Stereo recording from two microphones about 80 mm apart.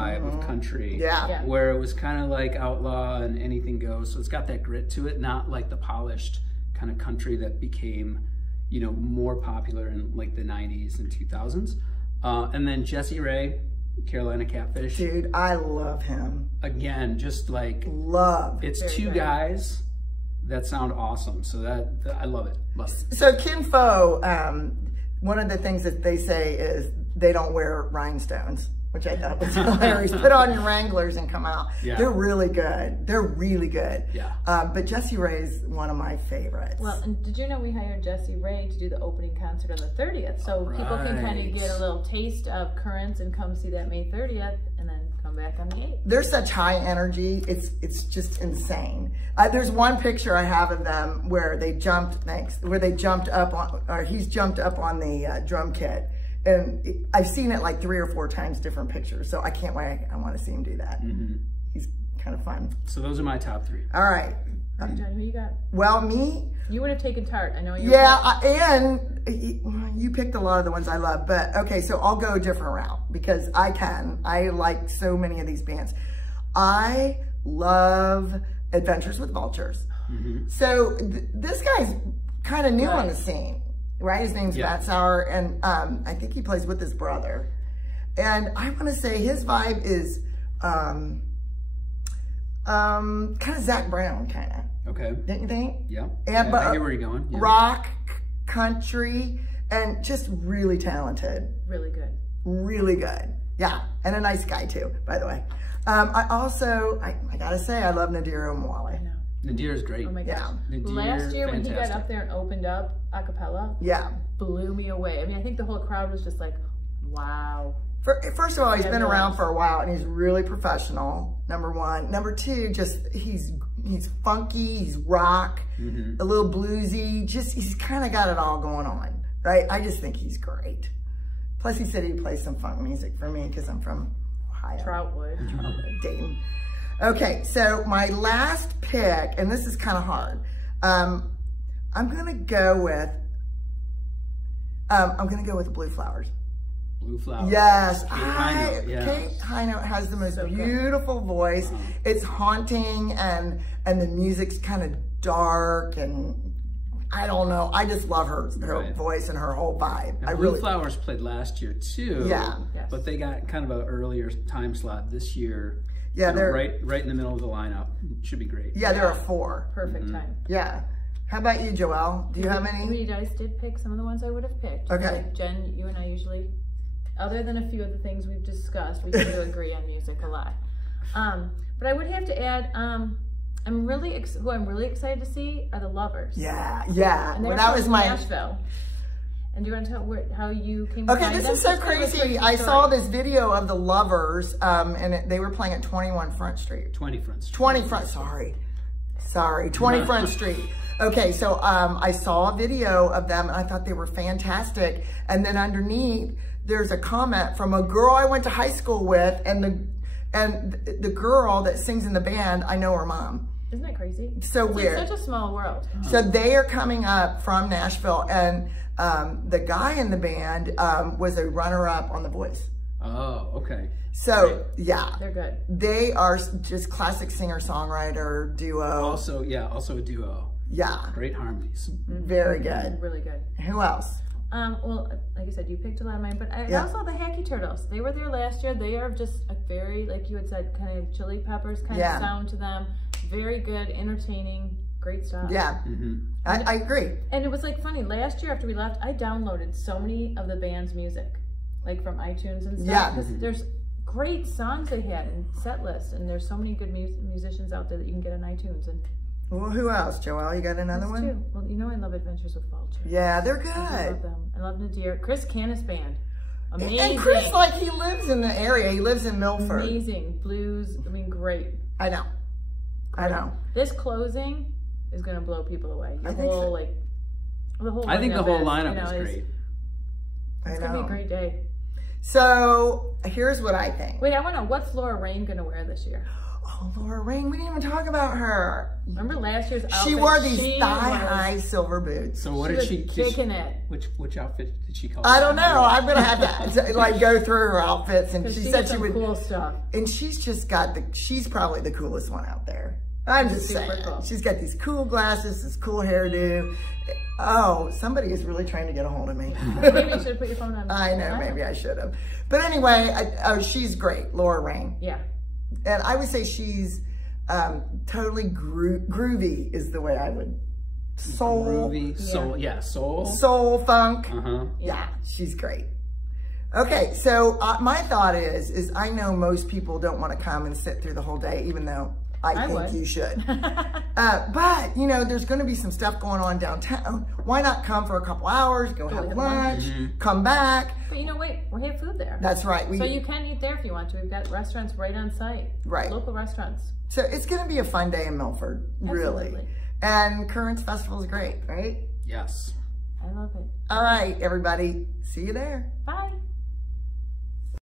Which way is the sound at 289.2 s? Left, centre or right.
Left.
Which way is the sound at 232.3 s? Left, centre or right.
Right.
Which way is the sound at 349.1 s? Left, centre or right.
Right.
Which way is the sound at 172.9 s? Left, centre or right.
Left.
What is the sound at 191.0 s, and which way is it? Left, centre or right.
A woman's voice, right.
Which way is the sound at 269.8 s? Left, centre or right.
Left.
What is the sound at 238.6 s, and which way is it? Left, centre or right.
A woman's voice, left.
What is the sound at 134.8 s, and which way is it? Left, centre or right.
Speech, left.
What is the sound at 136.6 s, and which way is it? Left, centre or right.
Speech, right.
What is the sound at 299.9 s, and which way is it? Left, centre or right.
A woman's voice, right.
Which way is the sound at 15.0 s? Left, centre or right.
Right.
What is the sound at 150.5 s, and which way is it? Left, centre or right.
Speech, right.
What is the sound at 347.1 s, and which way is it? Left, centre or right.
Speech, right.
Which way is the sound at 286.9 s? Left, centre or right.
Right.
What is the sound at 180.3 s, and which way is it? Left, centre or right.
A woman's voice, left.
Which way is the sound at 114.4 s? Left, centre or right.
Left.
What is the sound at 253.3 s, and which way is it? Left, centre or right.
A woman's voice, left.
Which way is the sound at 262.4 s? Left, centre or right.
Left.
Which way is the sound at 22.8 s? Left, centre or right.
Right.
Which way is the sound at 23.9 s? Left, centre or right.
Right.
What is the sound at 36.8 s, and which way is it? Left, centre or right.
A woman's voice, left.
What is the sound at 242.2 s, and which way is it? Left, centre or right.
A woman's voice, left.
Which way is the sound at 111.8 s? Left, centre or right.
Left.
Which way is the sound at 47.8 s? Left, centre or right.
Right.